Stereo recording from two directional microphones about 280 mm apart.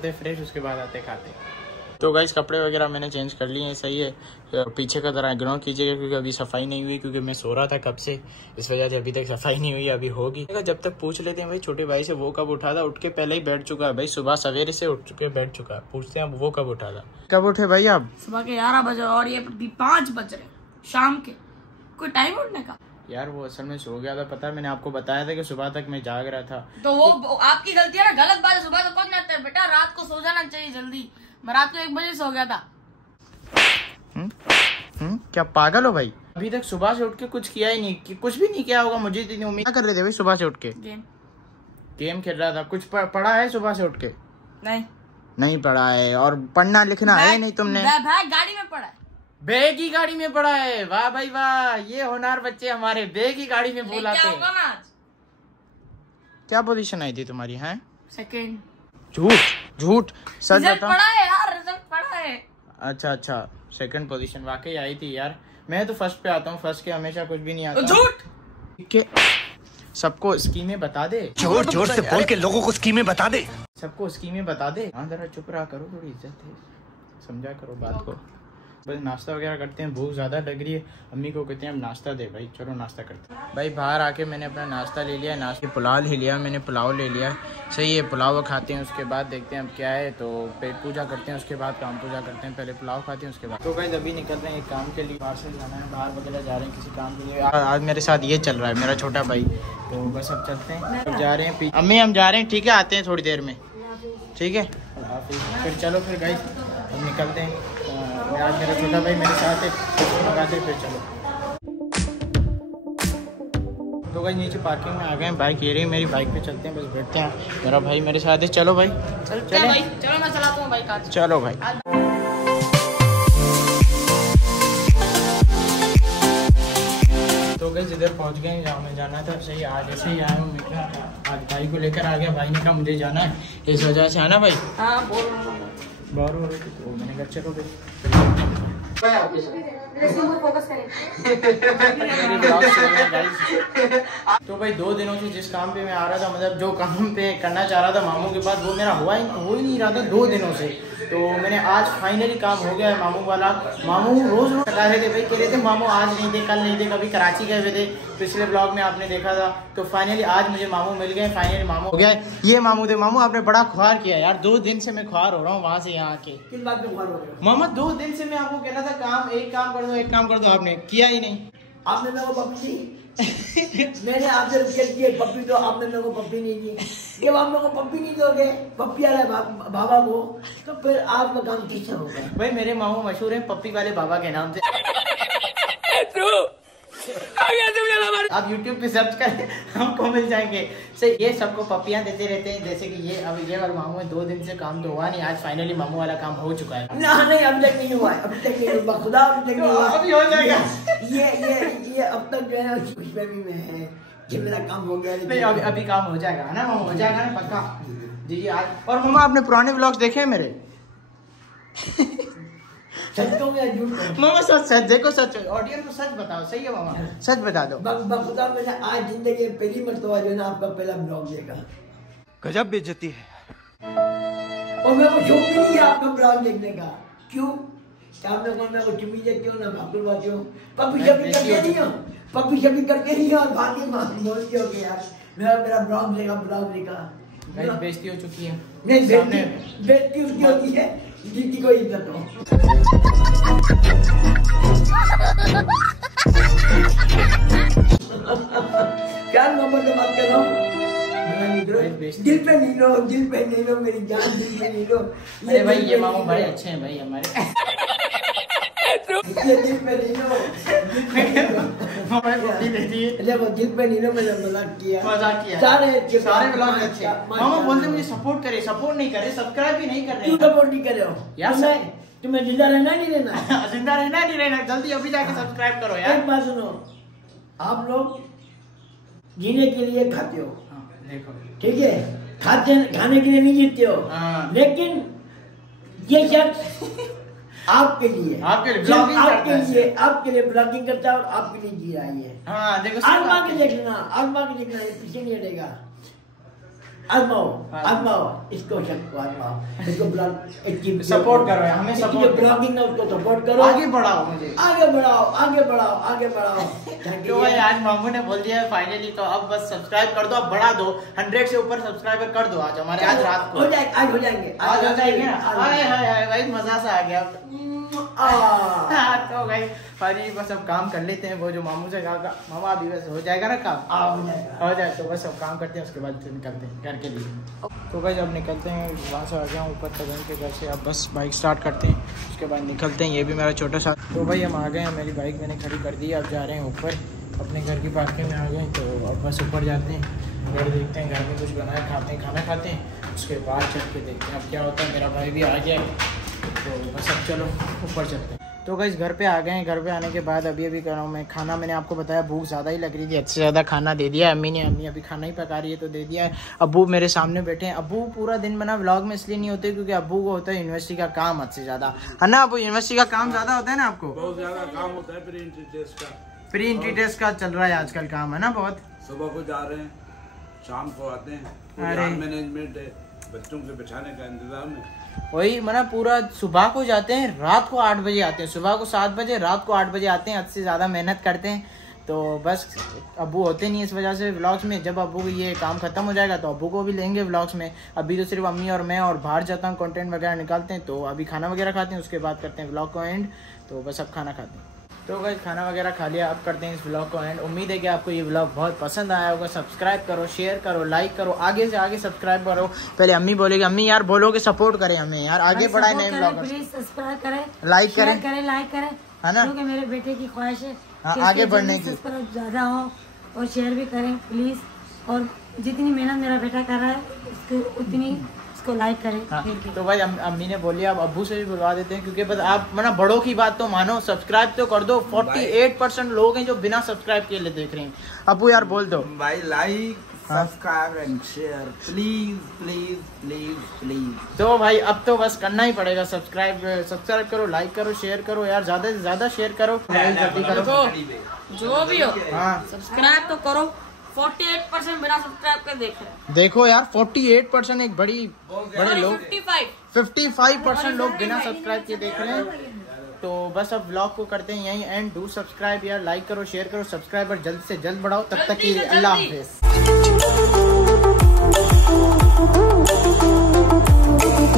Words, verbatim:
Fresh, उसके बाद आते खाते। तो गाइस कपड़े वगैरह मैंने चेंज कर लिए हैं, सही है। पीछे का तरह इग्नोर कीजिएगा क्योंकि अभी सफाई नहीं हुई, क्योंकि मैं सो रहा था कब से, इस वजह से अभी तक सफाई नहीं हुई, अभी होगी। जब तक पूछ लेते हैं भाई छोटे भाई से वो कब उठा था, उठ के पहले ही बैठ चुका है भाई, सुबह सवेरे से उठ चुके बैठ चुका है। पूछते हैं वो कब उठा था। कब उठे भाई आप? सुबह के ग्यारह बजे और ये पाँच बज रहे शाम के, कोई टाइम उठने का? यार वो असल में सो गया था, पता है मैंने आपको बताया था कि सुबह तक मैं जाग रहा था। तो वो तो... आपकी गलती है ना, गलत बात है। सुबह तक कौन जाता है बेटा, रात को सो जाना चाहिए जल्दी। मैं रात को एक बजे सो गया था। हुँ? हुँ? क्या पागल हो भाई? अभी तक सुबह से उठ के कुछ किया ही नहीं, कि कुछ भी नहीं किया होगा, मुझे इतनी उम्मीद। क्या कर रहे थे भाई सुबह से उठ के? गेम गेम खेल रहा था। कुछ पढ़ा है सुबह से उठ के? नहीं नहीं पढ़ा है। और पढ़ना लिखना है नहीं तुमने? भाई गाड़ी में पढ़ा है। बैग की गाड़ी में पड़ा है। वाह भाई वाह, ये होनहार बच्चे हमारे बैग की गाड़ी में बुलाते हैं। क्या पोजीशन आई थी तुम्हारी? है सेकंड। झूठ झूठ सच बताओ। पड़ा है यार, रिजल्ट पड़ा है। अच्छा अच्छा, सेकंड पोजीशन वाकई आई थी यार। मैं तो फर्स्ट पे आता हूँ, फर्स्ट के हमेशा कुछ भी नहीं आता। झूठ के सबको स्कीमें बता दे, जोर जोर से बोल के लोगों को स्कीमें बता दे, सबको स्कीमें बता दे। हाँ जरा चुप रहा करो, थोड़ी इज्जत है, समझा करो बात को। बस नाश्ता वगैरह करते हैं, भूख ज़्यादा लग रही है। अम्मी को कहते हैं अब नाश्ता दे भाई, चलो नाश्ता करते हैं। भाई बाहर आके मैंने अपना नाश्ता ले लिया, नाश्ते पुलाव ले लिया मैंने, पुलाव ले लिया, सही है। पुलाव खाते हैं, उसके बाद देखते हैं अब क्या है, तो पेट पूजा करते हैं, उसके बाद काम पूजा करते हैं। पहले पुलाव खाते हैं उसके बाद। तो भाई अभी निकल रहे हैं एक काम के लिए, बाहर से जाना है, बाहर वगैरह जा रहे हैं किसी काम के लिए। आज मेरे साथ ये चल रहा है मेरा छोटा भाई, तो बस अब चलते हैं, अब जा रहे हैं। अम्मी हम जा रहे हैं, ठीक है, आते हैं थोड़ी देर में, ठीक है। फिर चलो फिर गाइस हम निकलते हैं। आज मेरा छोटा भाई मेरे साथ है, लगाते फिर चलो। तो भाई नीचे पार्किंग में आ गए हैं, बाइक ये रही मेरी, बाइक पे चलते हैं, बस बैठते हैं। मेरा भाई मेरे साथ है, चलो भाई चल, चलो भाई, चलो मैं चलाता हूँ बाइक आज। चलो भाई। तो गाइस इधर पहुँच गए जहाँ मैं जाना था, सही आज ऐसे ही आया हूँ। मैं आज भाई को लेकर आ गया, भाई ने कहा मुझे जाना है, इस वजह से आना भाई। हाँ बोल बोर हो रही थी तो मैंने कहा चलो भाई फोकस करें। तो भाई दो दिनों से जिस काम पे मैं आ रहा था, मतलब जो काम पे करना चाह रहा था मामू के पास, वो मेरा हुआ ही हो ही नहीं रहा था दो दिनों से। तो मैंने आज फाइनली काम हो गया है मामू वाला। मामू रोज रोज करा रहे थे भाई, कह रहे थे मामू आज नहीं थे, कल नहीं थे, कभी कराची गए हुए थे, पिछले ब्लॉग में आपने देखा था। तो फाइनली आज मुझे मामू मिल गए, फाइनली मामू हो गया। ये मामू थे। मामू आपने बड़ा ख्वार किया यार, दो दिन से मैं ख्वार हो रहा हूँ वहाँ से यहाँ के। किस बात में ख्वार हो रहे हो? मोहम्मद दो दिन से मैं आपको कहना था काम एक काम कर दो एक काम कर दो, आपने किया ही नहीं। आपने मेरे को पप्पी दी, मैंने आपसे रिक्वेस्ट की पप्पी दो, आपने मेरे को पप्पी नहीं दी। जब आप मेरे को पप्पी नहीं दोगे, पप्पी वाले बाबा को, तो फिर आपका काम ठीक होगा। भाई मेरे मामू मशहूर है पप्पी वाले बाबा के नाम से। आप YouTube पे सर्च करें, हमको मिल जाएंगे। सही, ये सबको पपियां देते रहते हैं, जैसे कि ये अब ये वाला मामू है, दो दिन से काम तो हुआ नहीं, आज फाइनली मामू वाला काम हो चुका है। ना नहीं अभी तक नहीं हुआ है, अभी तक नहीं हुआ, खुदा अभी तक नहीं हुआ, अभी हो जाएगा। ये ये ये अब तक जो है ना खुशफहमी में है कि मेरा काम हो गया। नहीं अभी अभी काम हो जाएगा ना, हो जाएगा ना पक्का। जी जी आज। और मामा आपने पुराने ब्लॉग्स देखे हैं मेरे? मामा सच सच देखो, सच ऑडियंस को सच बताओ, सही है मामा, सच बता दो। बखुदा मैंने आज जिंदगी में पहली मर्तबा जो है ना आपका पहला ब्लॉग देखा। गजब बेइज्जती है। और मेरे को शौक नहीं है आपका ब्लॉग देखने का। क्यों? आपने कौन मेरे को टीवी देखते हो ना भाकुर बात हो, पप्पी शप्पी करके नहीं हो, पप्पी शप्पी करके नहीं हो और बाकी बोलते हो कि यार मेरा मेरा ब्लॉग देखा ब्लॉग देखा। बेइज्जती हो चुकी है। नहीं बेइज्जती बेइज्जती उसकी होती है जिसकी कोई इज्जत हो। क्या नंबर से बात कर रहा हूँ? दिल पे नहीं लो, दिल पे नहीं लो, मेरी जान दिल पे नहीं लो। अरे भाई ये मामू बड़े अच्छे हैं भाई हमारे। ये दिल पे नहीं लो, हमारे बॉडी देती है। अरे वो दिल पे नहीं लो, मैंने मजाक किया। मजाक किया। सारे सारे ब्लॉग अच्छे। मामा बोलते मुझे सपोर्ट करे, सपोर्ट नहीं करे, सब्सक्राइब भी नहीं कर रहे। क्यों सपोर्ट नहीं कर रहे हो यार? तुम्हें जिंदा रहना नहीं रहना? जिंदा रहना नहीं रहना? जल्दी अभी जाके सब्सक्राइब करो यार। एक बात सुनो, आप लोग जीने के लिए खाते हो, देखो ठीक है, खाते खाने के लिए नहीं जीते हो, लेकिन ये शख्स आपके लिए आपके लिए ब्लॉगिंग आपके लिए आपके लिए ब्लॉगिंग करता है और आपके लिए जी रहा है। हाँ देखो, आजमा के देखना, आजमा के देखना, पीछे नहीं हटेगा। आजमाओ आजमाओ इसको, शख्स को आजमाओ, इसको ब्लॉग सपोर्ट करो, हमें सपोर्ट, ब्लॉगिंग है उसको सपोर्ट करो, आगे बढ़ाओ, मुझे आगे बढ़ाओ, आगे बढ़ाओ, आगे बढ़ाओ। तो भाई आज मामू ने बोल दिया है फाइनली, तो अब बस सब्सक्राइब कर दो, अब बढ़ा दो, हंड्रेड से ऊपर सब्सक्राइबर कर दो आज हमारे। आज रात को हो जाए, आज हो जाएंगे, आज हो जाएंगे। हाय हाय हाय भाई मजा सा आ गया। तो भाई फाइनली बस अब काम कर लेते हैं, वो जो मामू से कहा मामा अभी बस हो जाएगा ना काम, हो जाए तो बस अब काम करते हैं, उसके बाद फिर निकलते हैं घर के लिए। तो भाई अब निकलते हैं, वहाँ से आ गया हूँ ऊपर कदम के घर से, अब बस बाइक स्टार्ट करते हैं, उसके बाद निकलते हैं। ये भी मेरा छोटा सा। तो भाई हम आ गए हैं, मेरी बाइक मैंने खड़ी कर दी, अब जा रहे हैं ऊपर, अपने घर की पार्किंग में आ गए। तो अब बस ऊपर जाते हैं, घर देखते हैं, घर में कुछ बनाए खाते हैं, खाना खाते हैं, उसके बाद चल के देखते हैं अब क्या होता है। मेरा भाई भी आ गया, तो बस अब चलो ऊपर चलते हैं। तो गाइस घर पे आ गए हैं, घर पे आने के बाद अभी अभी कर रहा हूँ मैं खाना। मैंने आपको बताया भूख ज़्यादा ही लग रही थी, अच्छे ज़्यादा खाना दे दिया अम्मी ने, अम्मी अभी खाना ही पका रही है तो दे दिया है। अब्बू मेरे सामने बैठे हैं। अब्बू पूरा दिन बना व्लॉग में इसलिए नहीं होते क्योंकि अब्बू को होता है यूनिवर्सिटी का काम हद से ज़्यादा, है ना अब्बू? यूनिवर्सिटी का काम ज़्यादा होता है ना आपको? बहुत ज़्यादा काम होता है, प्री एंट्री टेस्ट का, प्री एंट्री टेस्ट का चल रहा है आजकल काम, है ना? बहुत सुबह को जा रहे हैं, शाम को आते हैं। अरे मैनेजमेंट है, बच्चों के बिठाने का इंतजाम है, वही मना पूरा सुबह को जाते हैं, रात को आठ बजे आते हैं, सुबह को सात बजे, रात को आठ बजे आते हैं, हद से ज़्यादा मेहनत करते हैं। तो बस अब्बू होते नहीं इस वजह से व्लॉग्स में। जब अब्बू को ये काम खत्म हो जाएगा तो अब्बू को भी लेंगे व्लॉग्स में। अभी तो सिर्फ अम्मी और मैं और बाहर जाता हूँ, कंटेंट वगैरह निकालते हैं। तो अभी खाना वगैरह खाते हैं, उसके बाद करते हैं व्लॉग को एंड। तो बस अब खाना खाते हैं। तो भाई खाना वगैरह खा लिया, अब करते हैं इस व्लॉग को एंड। उम्मीद है कि आपको ये व्लॉग बहुत पसंद आया होगा। सब्सक्राइब करो, शेयर करो, लाइक करो, आगे से आगे सब्सक्राइब करो। पहले अम्मी बोलेगी, अम्मी यार बोलोगे सपोर्ट करें हमें यार, आगे बढ़ाए नए व्लॉग, प्लीज सब्सक्राइब करें, लाइक करें, करें लाइक करें, है ना? क्योंकि मेरे बेटे की ख्वाहिश है आगे बढ़ने की, ज्यादा हो, और शेयर भी करें प्लीज। और जितनी मेहनत मेरा बेटा कर रहा है उसको उतनी को लाइक करें। हाँ, तो भाई अम्मी ने बोली अब अब्बू से भी बुलवा देते हैं, क्योंकि बस आप मना बड़ों की बात तो मानो, सब्सक्राइब तो कर दो। अड़तालीस परसेंट लोग हैं जो बिना सब्सक्राइब के लिए देख रहे हैं। अब्बू यार बोल दो भाई, like subscribe and share please please please please. तो भाई अब तो बस करना ही पड़ेगा, सब्सक्राइब सब्सक्राइब करो, लाइक करो, शेयर करो यार, ज्यादा से ज्यादा शेयर करो, जल्दी करो, जो भी हो। हाँ सब्सक्राइब तो करो। अड़तालीस परसेंट बिना सब्सक्राइब कर देख रहे हैं। देखो यार अड़तालीस परसेंट एक बड़ी बड़े लोग, पचपन परसेंट लोग बिना सब्सक्राइब के देख रहे हैं। तो बस अब व्लॉग को करते हैं यहीं एंड। डू सब्सक्राइब यार, लाइक करो, शेयर करो, सब्सक्राइबर जल्द से जल्द बढ़ाओ। तब तक की अल्लाह हाफिज।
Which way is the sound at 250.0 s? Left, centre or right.
Centre.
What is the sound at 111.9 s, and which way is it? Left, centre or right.
Music, centre.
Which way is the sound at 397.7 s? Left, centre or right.
Centre.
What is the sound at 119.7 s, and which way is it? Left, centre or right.
A man's voice, left.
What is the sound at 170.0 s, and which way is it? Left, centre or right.
A man's voice, left.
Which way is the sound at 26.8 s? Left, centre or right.
Right.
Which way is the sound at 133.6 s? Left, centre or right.
Centre.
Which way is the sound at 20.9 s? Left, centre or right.
Centre.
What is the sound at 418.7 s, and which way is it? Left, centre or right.
A man's voice, centre.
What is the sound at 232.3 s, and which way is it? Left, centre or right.
Speech, centre.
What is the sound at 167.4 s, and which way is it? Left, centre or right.
A man's voice, left.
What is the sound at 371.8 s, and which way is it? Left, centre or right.
Speech, centre.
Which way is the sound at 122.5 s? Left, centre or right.
Centre.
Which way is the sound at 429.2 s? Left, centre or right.
Centre.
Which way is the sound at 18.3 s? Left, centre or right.
Centre.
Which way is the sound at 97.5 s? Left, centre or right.
Centre.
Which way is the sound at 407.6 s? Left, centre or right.
Centre.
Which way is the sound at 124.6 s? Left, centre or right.
Centre.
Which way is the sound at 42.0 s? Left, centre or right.
Centre.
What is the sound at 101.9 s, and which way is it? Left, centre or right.
A man's voice, centre.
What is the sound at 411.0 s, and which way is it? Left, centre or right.
A man's voice, centre.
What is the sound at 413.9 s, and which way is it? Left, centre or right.
Speech, centre.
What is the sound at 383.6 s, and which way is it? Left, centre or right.
Speech, centre.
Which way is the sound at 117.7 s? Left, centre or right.
Right.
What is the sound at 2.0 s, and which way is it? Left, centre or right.
Speech, left.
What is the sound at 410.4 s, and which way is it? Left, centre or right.
Speech, centre.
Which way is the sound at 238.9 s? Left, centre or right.
Right.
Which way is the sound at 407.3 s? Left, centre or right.
Centre.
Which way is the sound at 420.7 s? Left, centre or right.
Centre.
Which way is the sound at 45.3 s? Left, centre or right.
Centre.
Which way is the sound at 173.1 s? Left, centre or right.
Left.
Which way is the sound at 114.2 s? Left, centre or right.
Centre.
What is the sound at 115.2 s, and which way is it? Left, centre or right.
A man's voice, centre.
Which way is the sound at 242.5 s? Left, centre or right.
Centre.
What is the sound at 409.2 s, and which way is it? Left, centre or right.
Speech, centre.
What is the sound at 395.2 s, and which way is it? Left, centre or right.
Speech, centre.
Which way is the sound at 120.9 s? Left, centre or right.
Centre.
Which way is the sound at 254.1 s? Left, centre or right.
Centre.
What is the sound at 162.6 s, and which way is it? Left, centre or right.
A man's voice, centre.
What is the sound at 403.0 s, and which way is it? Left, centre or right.
A man's voice, centre.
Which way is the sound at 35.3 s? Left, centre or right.
Centre.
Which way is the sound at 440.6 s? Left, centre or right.
Centre.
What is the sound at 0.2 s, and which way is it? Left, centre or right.
Speech, centre.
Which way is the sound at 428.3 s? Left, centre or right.
Centre.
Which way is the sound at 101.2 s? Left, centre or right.
Centre.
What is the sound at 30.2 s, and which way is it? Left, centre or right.
Speech, centre.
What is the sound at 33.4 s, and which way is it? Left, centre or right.
Whip, centre.